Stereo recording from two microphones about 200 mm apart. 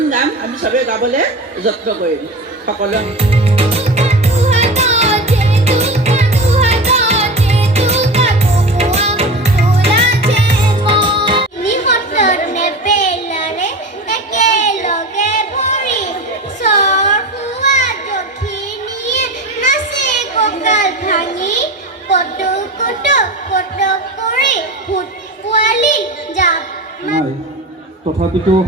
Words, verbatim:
গান আমি সবে গাবলৈ যত্ন কৰিম সকলোৱে। তথাপিতো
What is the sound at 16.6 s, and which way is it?
Children playing, 35° left (ahead or behind).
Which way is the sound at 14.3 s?
35° left (ahead or behind).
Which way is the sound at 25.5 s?
40° left (ahead or behind).